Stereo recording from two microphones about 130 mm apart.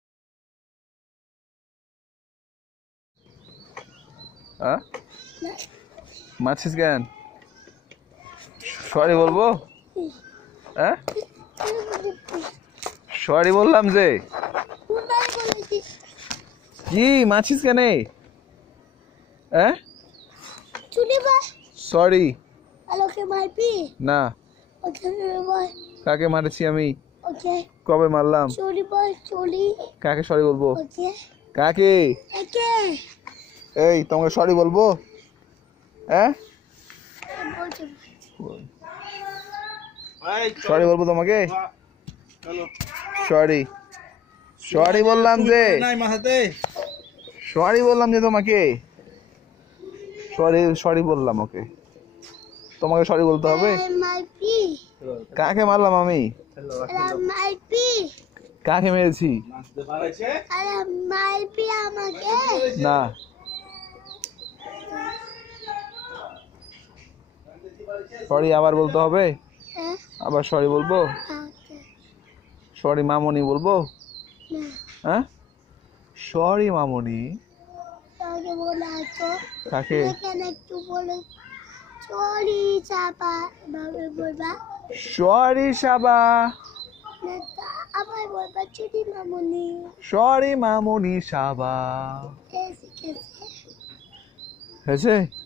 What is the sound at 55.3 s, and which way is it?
Speech, 30° right (ahead or behind).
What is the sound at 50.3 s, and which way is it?
Child singing, 25° right (ahead or behind).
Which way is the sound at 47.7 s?
5° right (ahead or behind).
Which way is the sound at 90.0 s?
65° right (ahead or behind).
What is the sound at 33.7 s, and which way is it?
Speech, 25° right (ahead or behind).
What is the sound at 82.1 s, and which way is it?
Child singing, 25° right (ahead or behind).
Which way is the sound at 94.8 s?
45° right (ahead or behind).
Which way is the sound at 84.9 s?
50° right (ahead or behind).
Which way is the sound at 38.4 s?
20° right (ahead or behind).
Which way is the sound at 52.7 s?
25° right (ahead or behind).